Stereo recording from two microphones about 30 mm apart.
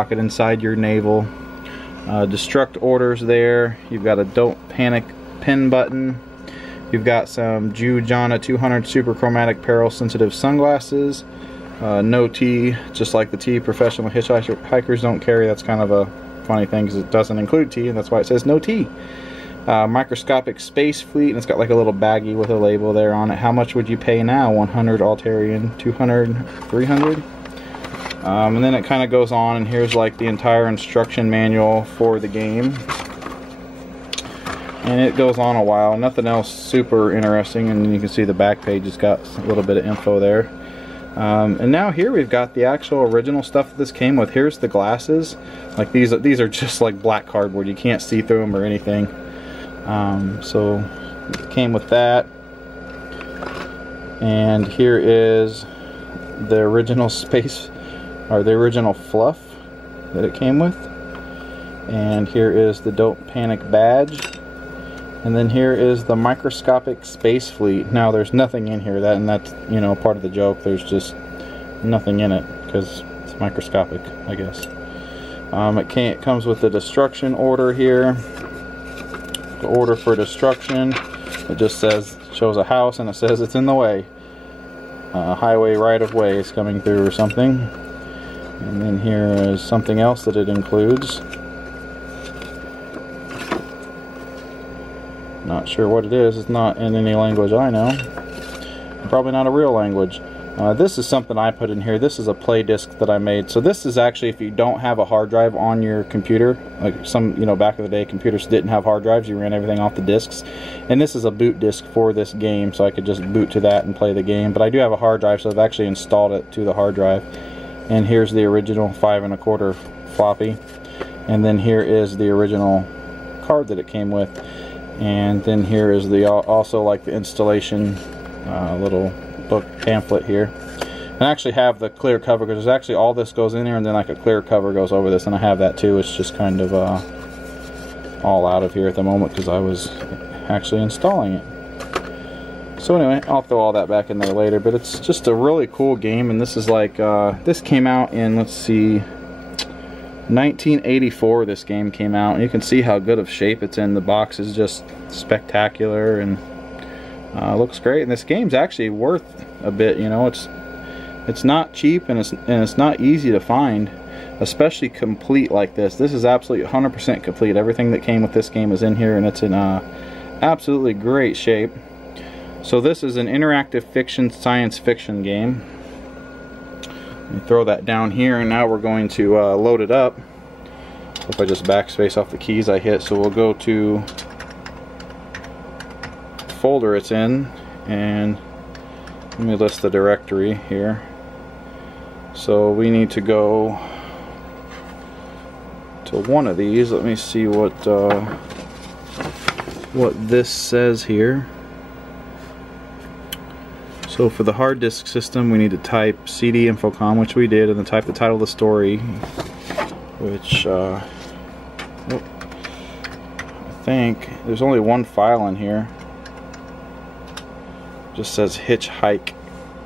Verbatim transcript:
Pocket inside your navel. Uh, destruct orders there. You've got a don't panic pin button. You've got some Joojana two hundred super chromatic peril sensitive sunglasses. Uh, no T, just like the T professional hitchhikers don't carry. That's kind of a funny thing because it doesn't include T, and that's why it says no T. Uh, microscopic space fleet, and it's got like a little baggie with a label there on it. How much would you pay now? one hundred Altarian, two hundred, three hundred. Um, and then it kind of goes on, and here's like the entire instruction manual for the game. And it goes on a while. Nothing else super interesting, and you can see the back page has got a little bit of info there. Um, and now here we've got the actual original stuff that this came with. Here's the glasses. Like these, these are just like black cardboard. You can't see through them or anything. Um, so it came with that. And here is the original space, or the original fluff that it came with. And here is the Don't Panic badge. And then here is the microscopic space fleet. Now there's nothing in here, that and that's, you know, part of the joke. There's just nothing in it because it's microscopic, I guess. Um, it, can't, it comes with the destruction order here. The order for destruction. It just says, shows a house and it says it's in the way. Uh, highway right of way is coming through or something. And then here is something else that it includes. Not sure what it is. It's not in any language I know. Probably not a real language. Uh, this is something I put in here. This is a play disc that I made. So this is actually if you don't have a hard drive on your computer, like some, you know, back in the day computers didn't have hard drives, you ran everything off the discs. And this is a boot disc for this game, so I could just boot to that and play the game. But I do have a hard drive, so I've actually installed it to the hard drive. And here's the original five and a quarter floppy. And then here is the original card that it came with. And then here is the also like the installation uh, little book pamphlet here. And I actually have the clear cover because there's actually all this goes in here, and then like a clear cover goes over this, and I have that too. It's just kind of uh, all out of here at the moment because I was actually installing it. So anyway, I'll throw all that back in there later, but it's just a really cool game. And this is like uh, this came out in, let's see, nineteen eighty-four. This game came out, and you can see how good of shape it's in. The box is just spectacular and uh, looks great. And this game's actually worth a bit. You know, it's it's not cheap, and it's and it's not easy to find, especially complete like this. This is absolutely one hundred percent complete. Everything that came with this game is in here, and it's in uh, absolutely great shape. So this is an interactive fiction science fiction game. Let me throw that down here, and now we're going to uh, load it up. If I just backspace off the keys I hit, so we'll go to the folder it's in, and let me list the directory here. So we need to go to one of these. Let me see what uh, what this says here. So for the hard disk system, we need to type C D Infocom, which we did, and then type the title of the story, which uh, oh, I think there's only one file in here. It just says Hitchhike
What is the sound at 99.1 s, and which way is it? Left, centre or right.
Speech, centre.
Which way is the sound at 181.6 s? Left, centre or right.
Centre.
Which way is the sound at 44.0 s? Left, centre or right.
Centre.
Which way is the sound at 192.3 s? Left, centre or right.
Centre.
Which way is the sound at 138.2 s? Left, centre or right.
Centre.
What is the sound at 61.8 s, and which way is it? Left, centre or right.
Speech, centre.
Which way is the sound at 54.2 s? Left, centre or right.
Centre.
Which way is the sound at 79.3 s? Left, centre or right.
Centre.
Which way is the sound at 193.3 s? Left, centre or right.
Centre.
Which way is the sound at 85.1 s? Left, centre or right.
Centre.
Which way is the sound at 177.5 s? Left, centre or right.
Centre.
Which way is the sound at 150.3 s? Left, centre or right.
Centre.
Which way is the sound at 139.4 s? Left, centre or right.
Centre.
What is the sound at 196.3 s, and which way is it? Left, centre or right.
Speech, centre.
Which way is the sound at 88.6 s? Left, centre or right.
Left.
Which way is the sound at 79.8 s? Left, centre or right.
Centre.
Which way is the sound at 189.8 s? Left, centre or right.
Centre.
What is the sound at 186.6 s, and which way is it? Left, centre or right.
Speech, centre.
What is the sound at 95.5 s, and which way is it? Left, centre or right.
Speech, centre.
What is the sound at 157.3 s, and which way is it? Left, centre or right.
Speech, centre.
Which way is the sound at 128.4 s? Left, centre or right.
Centre.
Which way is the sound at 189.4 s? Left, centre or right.
Centre.